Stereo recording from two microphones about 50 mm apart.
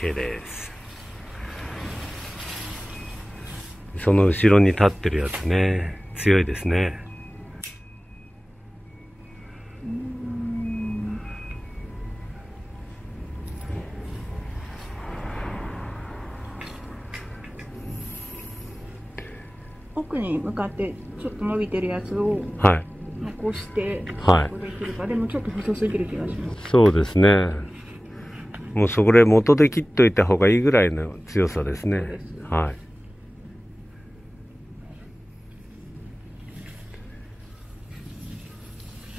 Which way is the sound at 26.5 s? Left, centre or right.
Centre.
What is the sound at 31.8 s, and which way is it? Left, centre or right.
Speech, left.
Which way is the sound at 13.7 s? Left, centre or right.
Centre.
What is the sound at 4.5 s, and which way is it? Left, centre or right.
Speech, centre.